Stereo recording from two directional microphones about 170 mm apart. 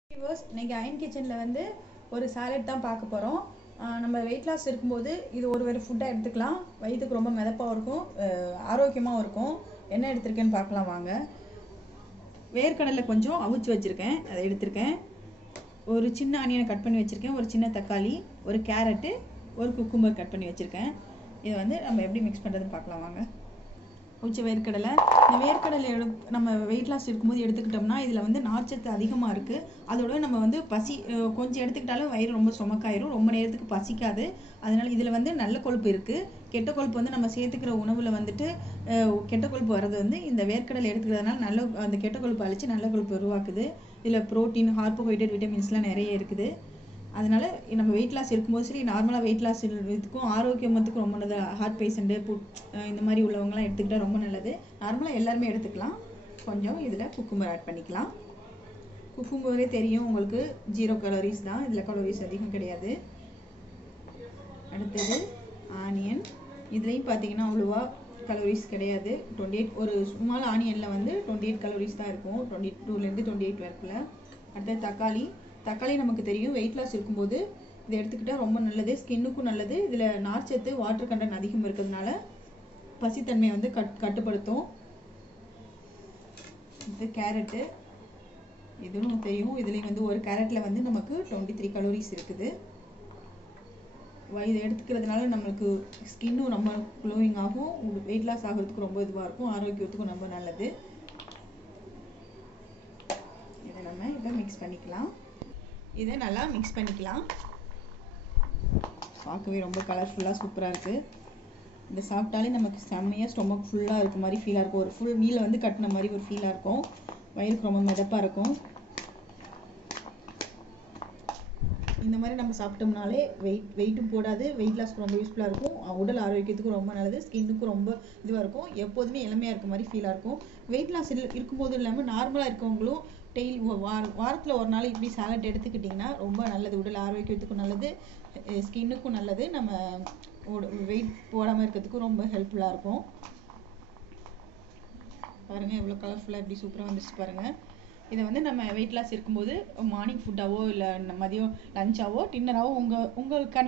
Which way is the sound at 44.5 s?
35° left (ahead or behind).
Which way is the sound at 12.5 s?
40° left (ahead or behind).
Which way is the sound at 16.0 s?
40° left (ahead or behind).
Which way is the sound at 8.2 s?
30° left (ahead or behind).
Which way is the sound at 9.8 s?
25° left (ahead or behind).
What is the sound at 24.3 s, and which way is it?
A woman's voice, 30° left (ahead or behind).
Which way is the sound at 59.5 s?
45° left (ahead or behind).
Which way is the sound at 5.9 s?
20° left (ahead or behind).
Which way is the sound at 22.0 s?
45° left (ahead or behind).